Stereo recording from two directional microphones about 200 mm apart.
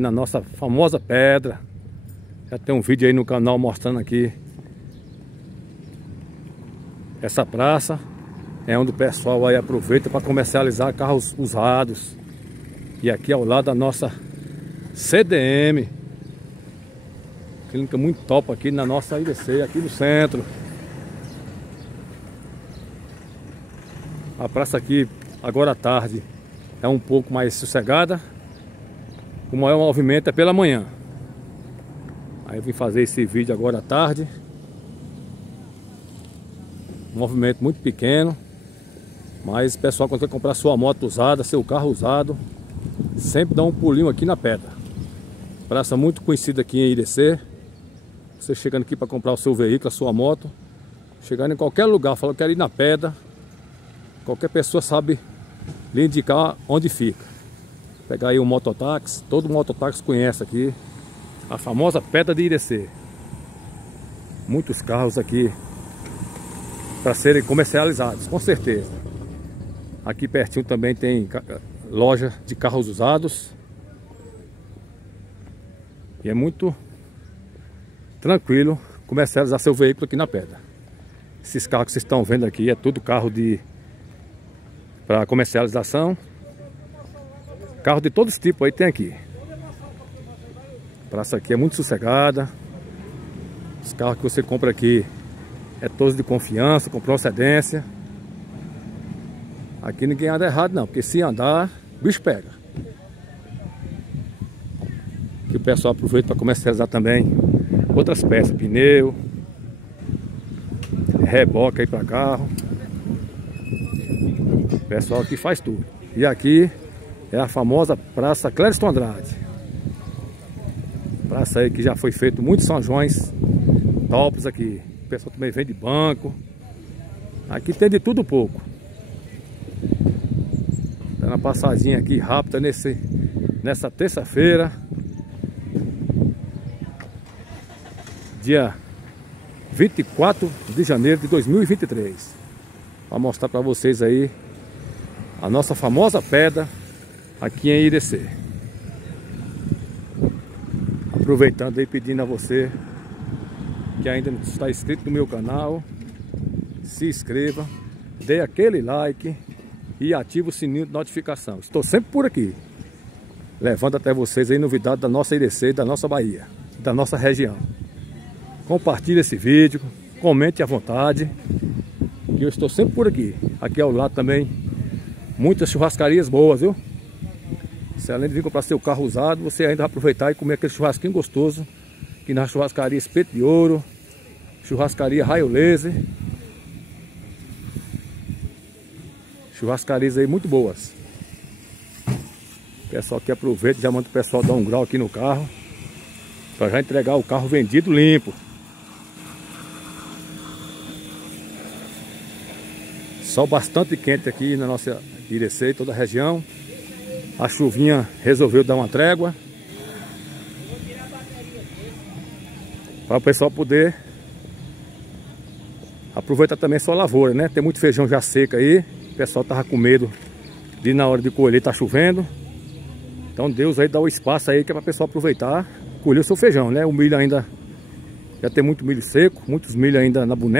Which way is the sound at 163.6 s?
15° right (ahead or behind).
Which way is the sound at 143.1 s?
20° right (ahead or behind).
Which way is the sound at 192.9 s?
10° right (ahead or behind).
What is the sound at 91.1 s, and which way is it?
Speech, 15° right (ahead or behind).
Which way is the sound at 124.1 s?
15° right (ahead or behind).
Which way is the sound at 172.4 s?
25° right (ahead or behind).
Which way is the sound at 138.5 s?
10° right (ahead or behind).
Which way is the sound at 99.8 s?
15° right (ahead or behind).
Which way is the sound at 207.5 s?
15° right (ahead or behind).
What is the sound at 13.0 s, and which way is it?
Speech, 10° right (ahead or behind).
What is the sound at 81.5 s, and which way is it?
Speech, 15° right (ahead or behind).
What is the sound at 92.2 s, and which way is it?
Speech, 15° right (ahead or behind).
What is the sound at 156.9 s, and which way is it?
Speech, 20° right (ahead or behind).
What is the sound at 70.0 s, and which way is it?
Speech, 15° right (ahead or behind).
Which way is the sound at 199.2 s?
Centre (ahead or behind).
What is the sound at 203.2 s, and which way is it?
Speech, 20° right (ahead or behind).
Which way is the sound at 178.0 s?
15° right (ahead or behind).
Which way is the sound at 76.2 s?
5° right (ahead or behind).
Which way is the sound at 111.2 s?
10° right (ahead or behind).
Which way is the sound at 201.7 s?
60° right (ahead or behind).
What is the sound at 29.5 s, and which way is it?
Speech, 10° right (ahead or behind).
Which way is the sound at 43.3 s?
15° left (ahead or behind).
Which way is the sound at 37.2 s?
10° left (ahead or behind).